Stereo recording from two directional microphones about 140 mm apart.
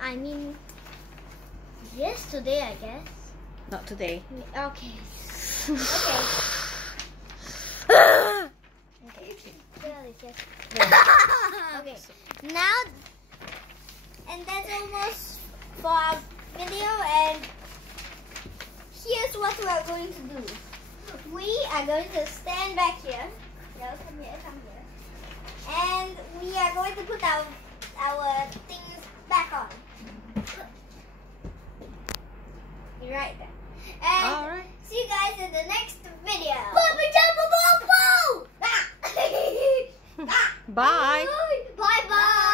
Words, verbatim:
I mean, yes, today, I guess. Not today. Okay. Okay. Okay. Okay. Now, and that's almost for our video, and here's what we are going to do. We are going to stand back here. No, come here, come here. And we are going to put our our things back on. Right there. And all right. See you guys in the next video. Bye. Bye bye.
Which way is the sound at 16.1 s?
5° left (ahead or behind).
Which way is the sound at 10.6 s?
90° left.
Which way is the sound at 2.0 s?
10° left (ahead or behind).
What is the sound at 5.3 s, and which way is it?
Wheeze, 15° left (ahead or behind).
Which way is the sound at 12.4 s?
Centre (ahead or behind).